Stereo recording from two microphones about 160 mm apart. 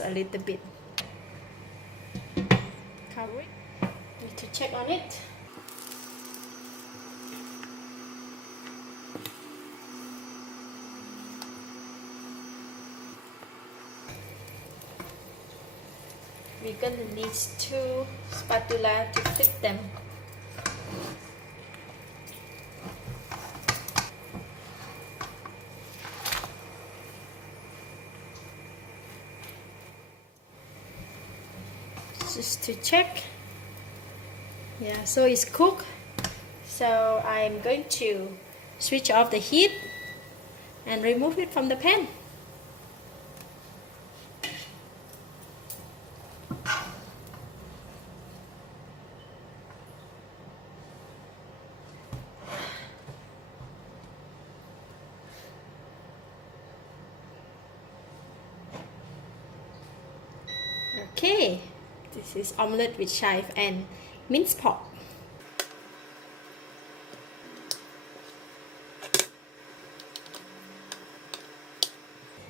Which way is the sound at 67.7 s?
Centre (ahead or behind).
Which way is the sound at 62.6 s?
60° left (ahead or behind).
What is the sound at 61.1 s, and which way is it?
Speech, 70° left (ahead or behind).